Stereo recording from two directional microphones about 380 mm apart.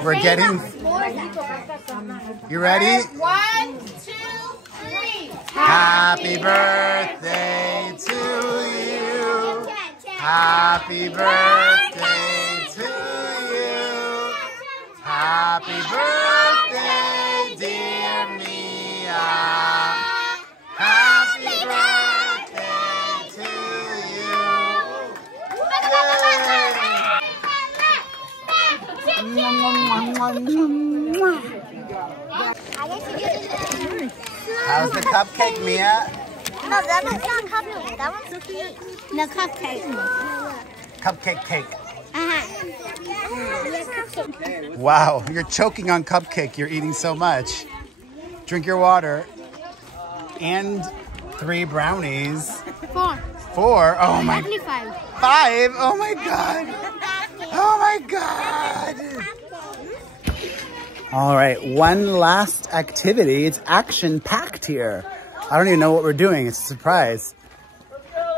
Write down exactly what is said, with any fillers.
We're getting... You ready? One, two, three. Happy birthday to you. Happy birthday to you. Happy birthday, dear Mia. Happy birthday to you. How's the cupcake, Mia? No, that one's not cupcake. That one's no cupcake. Cupcake cake. Uh-huh. Wow, you're choking on cupcake. You're eating so much. Drink your water. And three brownies. Four. Four? Oh my. Actually five. Five? Oh my God. Oh my God. All right, one last activity. It's action-packed here. I don't even know what we're doing. It's a surprise.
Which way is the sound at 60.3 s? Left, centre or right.
Right.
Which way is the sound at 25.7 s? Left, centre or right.
Centre.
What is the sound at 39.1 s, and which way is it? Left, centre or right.
Speech, centre.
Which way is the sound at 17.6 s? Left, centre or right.
Centre.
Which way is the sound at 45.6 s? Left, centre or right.
Centre.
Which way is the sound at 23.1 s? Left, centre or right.
Centre.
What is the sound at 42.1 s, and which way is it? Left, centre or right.
Children playing, centre.